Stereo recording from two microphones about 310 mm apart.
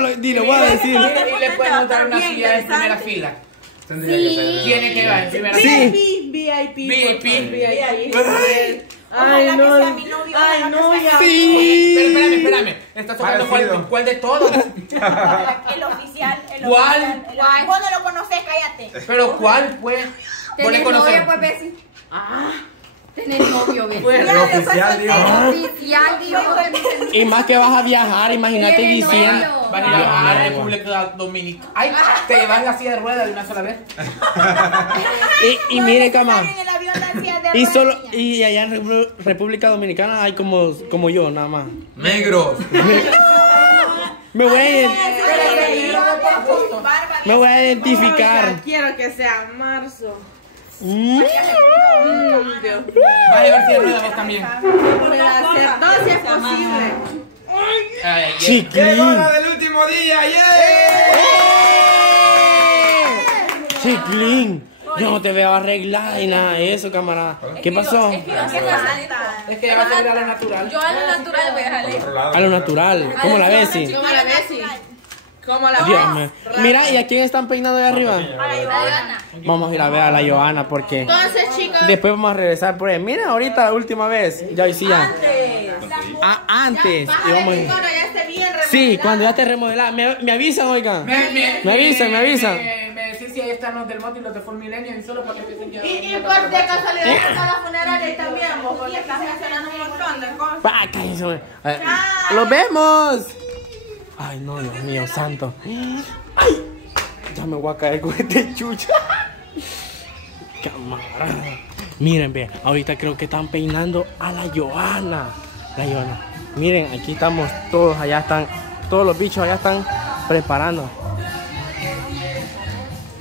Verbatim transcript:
Dilo, voy a decir. Y le pueden montar una silla en primera fila. Sí. Tiene que ver en primera fila. Sí. V I P. V I P. V I P. Ay, no. Que sea mi novio. Ay, no, ya. Sí. Pero espérame, espérame. Estás tocando cuál, cuál de todos. El oficial. El ¿Cuál? Oficial, el Vos no lo conocés, cállate. Pero ¿cuál, pues? ¿Vos le conocés? Novio, pues, Bessie. Ah. Tener novio, ¿ves? Pues, el oficial, digo. Oficial, digo. Y más que vas a viajar, imagínate diciendo. Vas a ir a la República Dominicana. Ay, te llevas la silla de ruedas de una sola vez. y, y mire, cama. Y solo y allá en República Dominicana hay como, como yo, nada más. Negros. Me voy a Me voy a identificar. Quiero que sea marzo. Mm. Mm, Dios. Va a llevar silla de ruedas vos también. No, si es posible. Chiquín. ¡Qué hora del último día! ¡Yeah! Chiquín. Yo no te veo arreglada y nada de eso, camarada. ¿Qué pasó? Es que yo hace Es que ya va a salir a lo natural. Yo a lo natural voy a dejarle. A lo natural. ¿Cómo la ves? ¿Cómo la ves? ¿Cómo la ves? Mira, ¿y a quién están peinando de arriba? A la Johanna. Vamos a ir a ver a la Johanna porque entonces, chicos, después vamos a regresar por ahí. Mira, ahorita la última vez. Ya hoy sí ya. Antes. Ah, antes. Ya, y vamos a ir. Cuando ya esté bien remodelada. Sí, cuando ya esté remodelada. Me, me avisan, oigan. Me, me, me avisan, me avisan. Me, me decís si ahí están los del Moto y los de Full Millennium y solo para que empiecen ya. Y, y por de casualidad ¿Eh? Está la funeraria también, vos, porque estás mencionando un montón de cosas. Ah, cállense. ¡Los vemos! Ay, no, Dios mío, santo. Ay, ya me voy a caer con este chucho. Camarada. Miren, ve, ahorita creo que están peinando a la Johanna. La Johanna. Miren, aquí estamos todos, allá están, todos los bichos allá están preparando.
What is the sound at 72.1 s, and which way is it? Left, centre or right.
Speech, centre.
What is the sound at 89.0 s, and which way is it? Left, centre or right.
Speech, centre.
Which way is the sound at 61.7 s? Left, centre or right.
Left.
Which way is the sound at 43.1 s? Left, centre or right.
Left.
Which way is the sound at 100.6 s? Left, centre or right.
Centre.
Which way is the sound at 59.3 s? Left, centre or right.
Left.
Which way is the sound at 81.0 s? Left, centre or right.
Left.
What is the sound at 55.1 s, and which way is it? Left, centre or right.
Speech, left.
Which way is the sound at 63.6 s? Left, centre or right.
Centre.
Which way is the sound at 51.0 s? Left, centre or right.
Left.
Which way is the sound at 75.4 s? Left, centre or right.
Left.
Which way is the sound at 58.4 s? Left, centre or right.
Centre.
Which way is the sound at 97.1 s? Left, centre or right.
Left.